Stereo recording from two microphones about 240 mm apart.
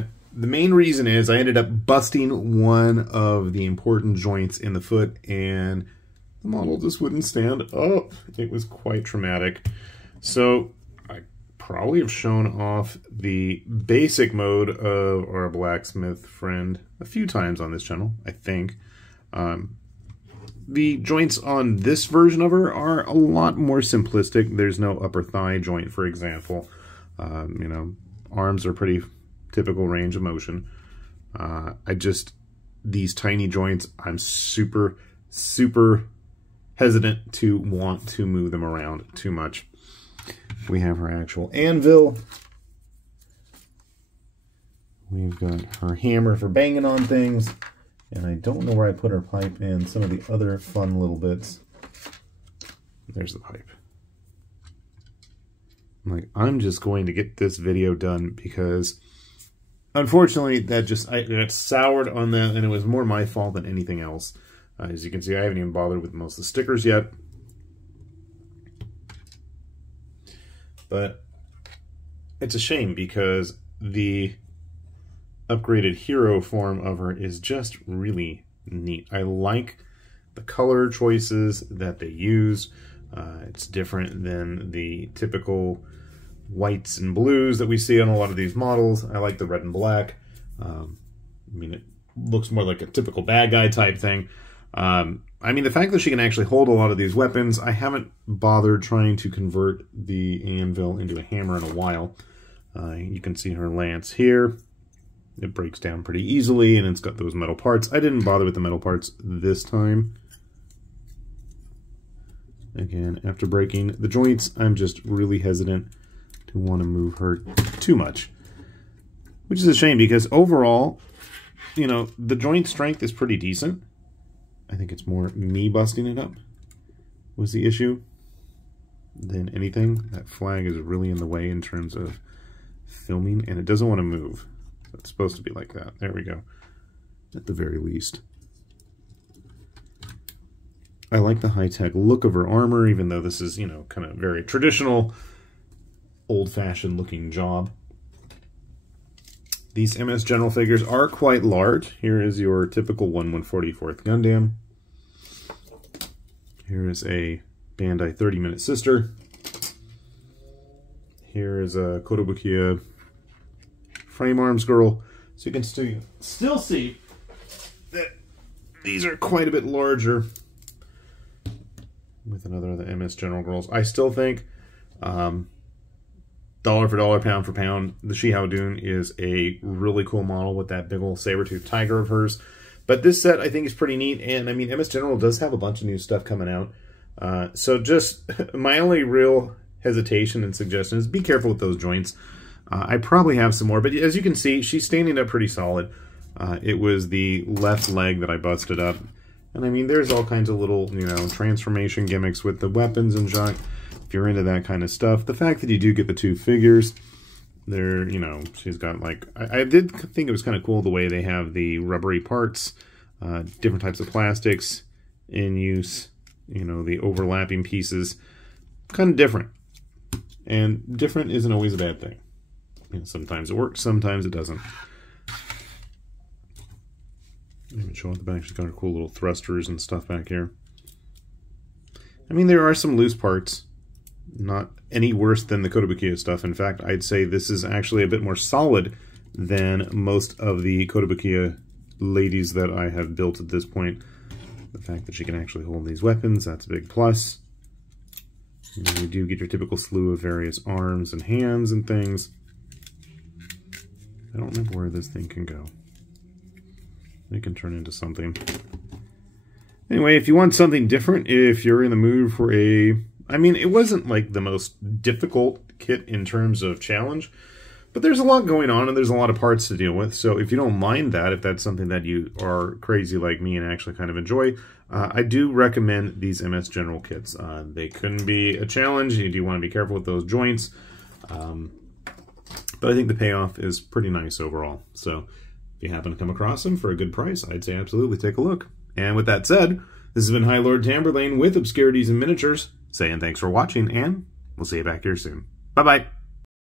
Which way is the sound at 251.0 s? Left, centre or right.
Centre.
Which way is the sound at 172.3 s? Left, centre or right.
Centre.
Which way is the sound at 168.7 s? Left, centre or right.
Centre.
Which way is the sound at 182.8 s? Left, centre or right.
Centre.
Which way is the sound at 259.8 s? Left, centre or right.
Centre.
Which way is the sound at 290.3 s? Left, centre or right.
Left.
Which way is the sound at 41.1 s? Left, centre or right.
Right.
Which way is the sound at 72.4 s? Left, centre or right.
Centre.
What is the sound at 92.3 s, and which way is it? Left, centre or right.
Speech, left.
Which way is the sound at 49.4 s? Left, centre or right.
Right.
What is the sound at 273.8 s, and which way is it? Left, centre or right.
Speech, centre.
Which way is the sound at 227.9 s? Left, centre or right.
Centre.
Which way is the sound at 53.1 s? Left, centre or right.
Right.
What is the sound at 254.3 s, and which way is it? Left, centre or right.
Speech, centre.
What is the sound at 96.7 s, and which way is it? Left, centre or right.
Speech, centre.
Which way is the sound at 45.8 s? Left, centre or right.
Right.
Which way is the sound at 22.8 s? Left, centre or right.
Centre.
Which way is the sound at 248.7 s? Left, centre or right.
Centre.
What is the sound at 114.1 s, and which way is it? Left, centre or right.
Speech, left.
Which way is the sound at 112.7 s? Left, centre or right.
Left.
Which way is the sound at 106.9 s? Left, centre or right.
Centre.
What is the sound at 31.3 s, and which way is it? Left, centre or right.
Speech, centre.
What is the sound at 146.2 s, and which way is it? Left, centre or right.
Speech, centre.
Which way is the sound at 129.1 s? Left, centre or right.
Centre.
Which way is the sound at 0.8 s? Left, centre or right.
Centre.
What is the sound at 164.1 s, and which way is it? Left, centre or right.
Speech, centre.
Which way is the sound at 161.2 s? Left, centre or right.
Centre.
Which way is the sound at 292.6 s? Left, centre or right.
Centre.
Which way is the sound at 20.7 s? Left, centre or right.
Centre.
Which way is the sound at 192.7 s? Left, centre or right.
Centre.